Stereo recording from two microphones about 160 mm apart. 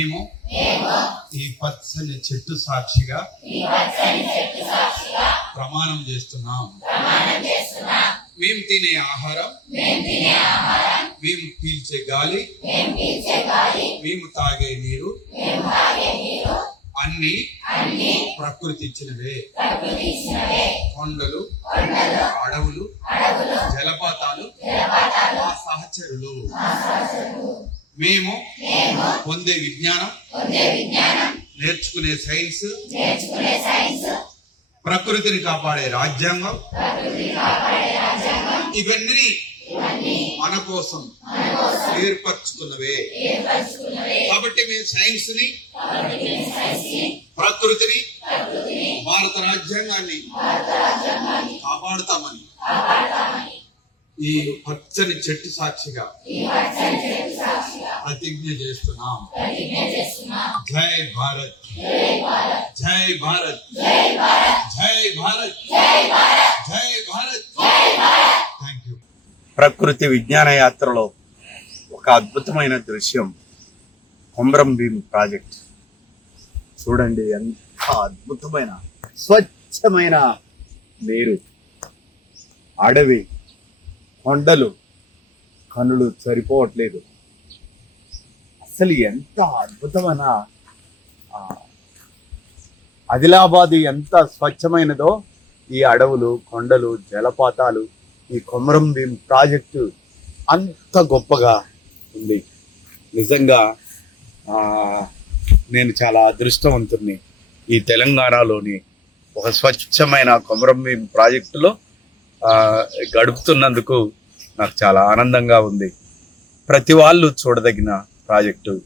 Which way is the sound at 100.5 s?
40° left (ahead or behind).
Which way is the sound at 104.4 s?
50° left (ahead or behind).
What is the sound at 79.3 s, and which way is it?
Speech, 55° right (ahead or behind).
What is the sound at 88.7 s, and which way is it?
Speech, 50° right (ahead or behind).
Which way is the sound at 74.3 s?
Centre (ahead or behind).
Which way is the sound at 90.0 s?
35° right (ahead or behind).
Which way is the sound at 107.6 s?
40° left (ahead or behind).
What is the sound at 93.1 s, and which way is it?
A man's voice, 15° right (ahead or behind).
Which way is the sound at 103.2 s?
50° left (ahead or behind).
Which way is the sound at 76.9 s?
20° right (ahead or behind).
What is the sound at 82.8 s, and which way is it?
Speech, 45° right (ahead or behind).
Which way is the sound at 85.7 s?
35° right (ahead or behind).